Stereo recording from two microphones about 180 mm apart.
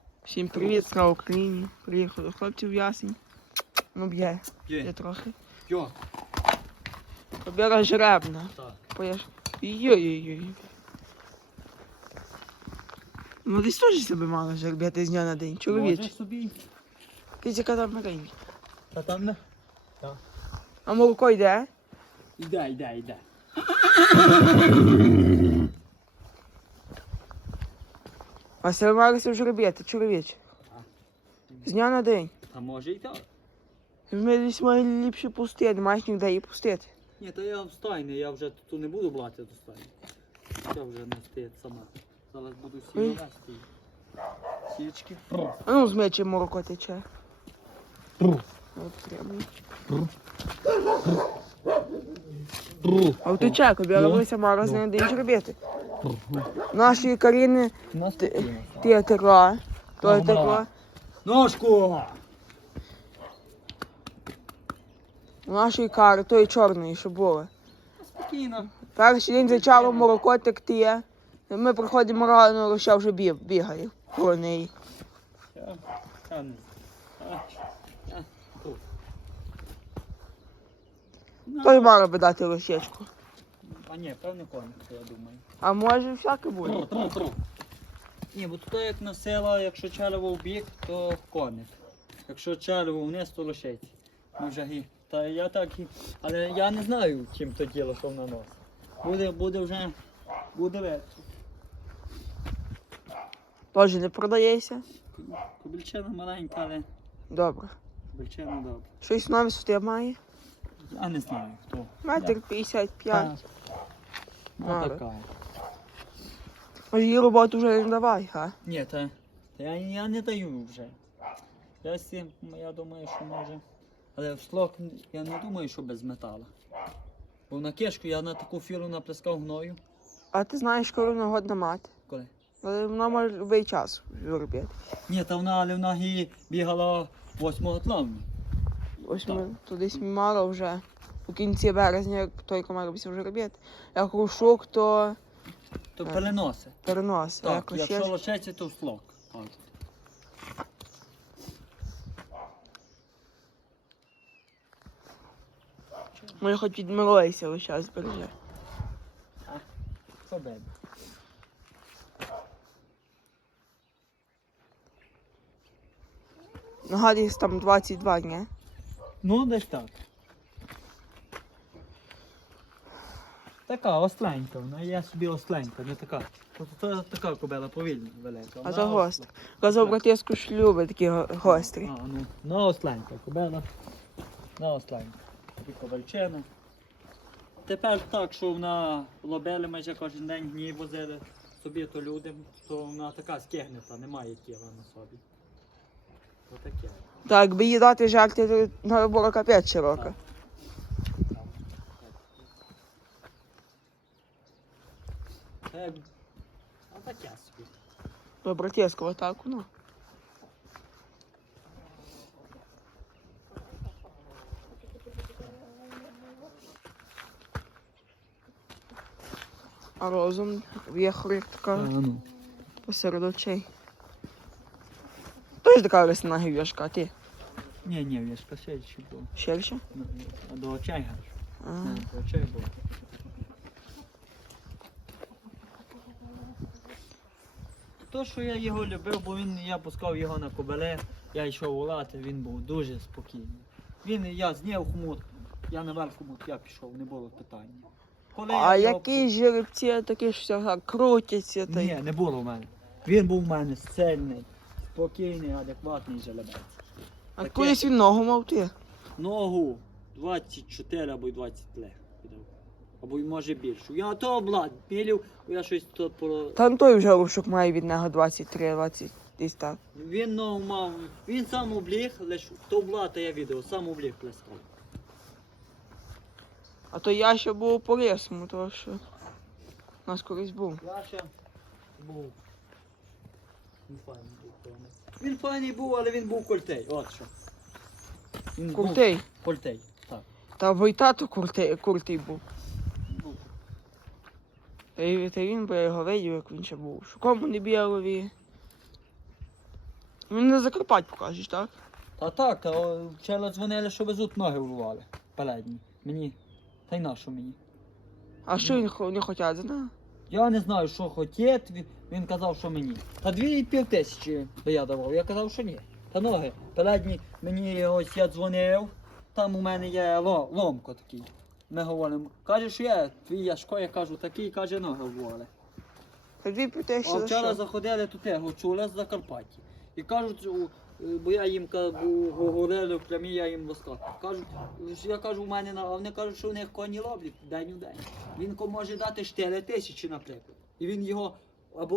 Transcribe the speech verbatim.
Всім привіт, слава Україні. Приїхав до хлопців в Ясень. Ну б'є. Є трохи. Йо. Побіра жеребна. Так. Поїж. Йой-йой-йой. Ну десь теж себе мало жереб'яти з дня на день. Чоловіче. Може собі. Кицяка там маленька. Та там не? Так. А молоко йде? Йде, йде, йде. А себе малося в жереб'яти, чоловіче. З дня на день. А може і так. Ми десь мали ліпше пустити, маєш ніде її пустити. Ні, то я в стайні, я вже тут не буду брати до стайні. Це вже не стоїть сама. Зараз буду сіно вести. Січки. А ну змече молоко тече. От прямо. А втече, коли робилися морози на день жереб'яти. Наші Каріни ти текла, той текла. Ножку! У нашої кари, тої чорної, що було. Спокійно. Перший день зачало молоко текти. Ми приходимо рано, Руся вже бігає по неї. Той мало би дати Русечку. А ні, певне коник, я думаю. А може всяке буде? Тру, тру, тру. Ні, бо тут як носила, якщо чалево в бік, то коник. Якщо чалево вниз, то лошець. Може гі. Та я так і... Але я не знаю, чим то діло, що вона носить. Буде, буде вже... Буде вечір. Тоже не продається? Кобильчина маленька, але... Добре. Кобильчина добре. Щось нове суті має? Я не знаю, хто. Метр п'ятдесят п'ять. А така. Може її роботу вже не давай, га? Ні, та... Я, я не даю вже. Я, сім, я думаю, що може... Але в слог я не думаю, що без металу. Бо на кишку я на таку фіру наплескав гною. А ти знаєш, коли вона годна мати? Коли? Але вона може будь-який час робити. Ні, та вона, але вона її бігала восьмого травня. Восьмого? То десь мало вже. У кінці березня, як той комаробився вже робити. Як рушок, то... То переноси. Переноси. Так, якщо ще... лошеці, то в слог. Може хоч відмилуйся ось час збереже. А, що бебе? Нагадує, там двадцять два дні. Ну, десь так. Така осленька, вона є собі осленька, не така. Тобто така кобила повільна, велика. А це гостра. Казав братєску шлюби такі гострі. А, ну, на осленька кобила. На осленька. Такі кобальчина. Тепер так, що вона лобели майже кожен день гній возили собі, то люди, то вона така скигнета, немає тіла на собі. Отаке. Так, якби їй дати жерти, то вона була капець широка. Це отаке собі. Добротєсько, отак воно. А розум в'їхав, як така, ну. Посеред очей. Тож така весна гів'яшка, а ти? Ні, ні, в'яшка ширше була. Ширше? А до очей аж. Ага. До очей було. То, що я його любив, бо він, я пускав його на кобеле, я йшов волати, він був дуже спокійний. Він, я зняв хмут, я наверх хмут, я пішов, не було питання. Коли а які його... жеребці такі ж все крутяться? Ні, не було в мене. Він був в мене сильний, спокійний, адекватний жеребець. А таке... колись він ногу мав ти? Ногу двадцять чотири або двадцять лег. Або може більше. Я то облад пілів, я щось тут про... Там той вже рушок має від нього двадцять три двадцять, десь так. Він ногу мав, він сам обліг, лише то облад, я відео, сам обліг плескав. А то я ще був по лісому, тому що у нас колись був. Я ще був. Він файний був. Він файний був, але він був культей, от що. Він культей? Був... Культей, так. Та Войтато культей, культей був. Був. Та, та він би його видів, як він ще був. Що кому не білові. Він на Закарпаття покажеш, так? Та так, та вчора дзвонили, що везуть ноги урвали. Передні. Мені. Та й на що мені. А що він не хотять, знає? Я не знаю, що хотять, він, він казав, що мені. Та дві і пів тисячі би я давав, я казав, що ні. Та ноги, передні, мені ось я дзвонив, там у мене є ломко такий. Ми говоримо, каже, що я, твій Яшко, я кажу, такий, каже, ноги ввали. Та дві пів тисячі за що? Вчора заходили тут, я чули з Закарпаття. І кажуть, бо я їм говорили прямі, я їм розказав. Кажуть, я кажу, у мене, а вони кажуть, що у них коні лоблять день у день. Він може дати чотири тисячі, наприклад. І він його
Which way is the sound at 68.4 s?
Centre (ahead or behind).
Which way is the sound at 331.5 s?
55° left (ahead or behind).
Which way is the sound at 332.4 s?
35° left (ahead or behind).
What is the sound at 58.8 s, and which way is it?
Speech, 15° left (ahead or behind).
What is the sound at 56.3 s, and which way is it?
Speech, centre (ahead or behind).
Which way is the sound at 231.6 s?
10° left (ahead or behind).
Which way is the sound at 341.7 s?
30° left (ahead or behind).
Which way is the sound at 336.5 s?
25° left (ahead or behind).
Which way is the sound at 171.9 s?
10° left (ahead or behind).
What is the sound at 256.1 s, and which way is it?
Speech, centre (ahead or behind).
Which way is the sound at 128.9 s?
30° left (ahead or behind).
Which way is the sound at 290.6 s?
10° left (ahead or behind).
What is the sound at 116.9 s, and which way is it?
Speech, 15° left (ahead or behind).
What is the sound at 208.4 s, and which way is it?
Speech, 10° left (ahead or behind).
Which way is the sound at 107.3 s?
15° left (ahead or behind).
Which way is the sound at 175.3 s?
20° right (ahead or behind).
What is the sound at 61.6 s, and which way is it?
Speech, 15° left (ahead or behind).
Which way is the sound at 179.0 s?
15° left (ahead or behind).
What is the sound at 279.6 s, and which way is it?
Speech, 5° left (ahead or behind).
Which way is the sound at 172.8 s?
15° left (ahead or behind).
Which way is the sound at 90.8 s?
30° left (ahead or behind).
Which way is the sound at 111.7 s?
10° left (ahead or behind).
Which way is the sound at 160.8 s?
Centre (ahead or behind).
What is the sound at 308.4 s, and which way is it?
Speech, 5° left (ahead or behind).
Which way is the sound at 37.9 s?
15° left (ahead or behind).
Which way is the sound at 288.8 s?
10° left (ahead or behind).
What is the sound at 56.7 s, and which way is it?
Speech, 20° left (ahead or behind).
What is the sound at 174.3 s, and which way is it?
Speech, centre (ahead or behind).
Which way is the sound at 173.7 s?
30° left (ahead or behind).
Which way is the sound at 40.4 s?
Centre (ahead or behind).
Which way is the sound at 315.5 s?
50° left (ahead or behind).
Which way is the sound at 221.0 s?
20° left (ahead or behind).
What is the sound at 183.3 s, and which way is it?
Speech, 50° left (ahead or behind).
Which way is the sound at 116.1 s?
60° left (ahead or behind).